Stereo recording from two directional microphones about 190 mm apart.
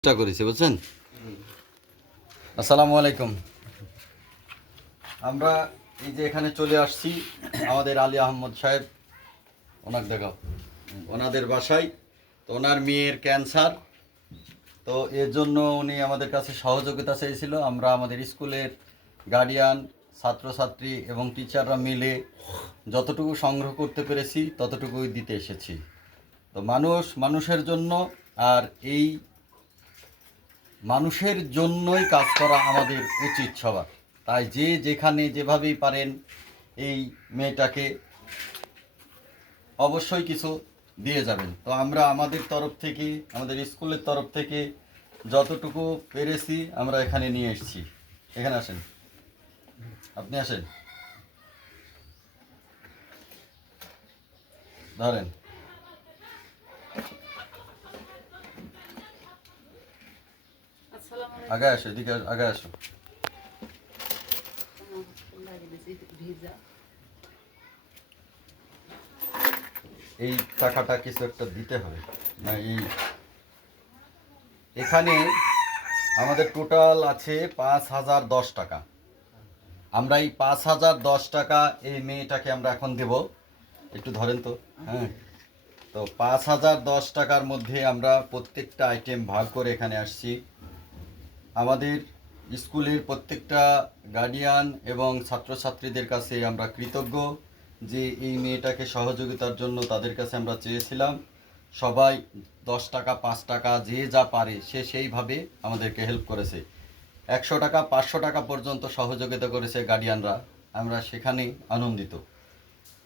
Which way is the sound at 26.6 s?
25° right (ahead or behind).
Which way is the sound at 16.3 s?
15° right (ahead or behind).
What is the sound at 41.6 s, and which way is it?
Speech, 35° right (ahead or behind).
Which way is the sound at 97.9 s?
20° right (ahead or behind).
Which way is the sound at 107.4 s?
20° right (ahead or behind).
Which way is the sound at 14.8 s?
20° right (ahead or behind).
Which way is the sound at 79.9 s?
25° right (ahead or behind).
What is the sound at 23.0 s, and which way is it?
Speech, 20° right (ahead or behind).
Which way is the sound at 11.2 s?
70° right (ahead or behind).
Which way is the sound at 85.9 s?
20° right (ahead or behind).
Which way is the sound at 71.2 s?
25° right (ahead or behind).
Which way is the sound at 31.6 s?
35° right (ahead or behind).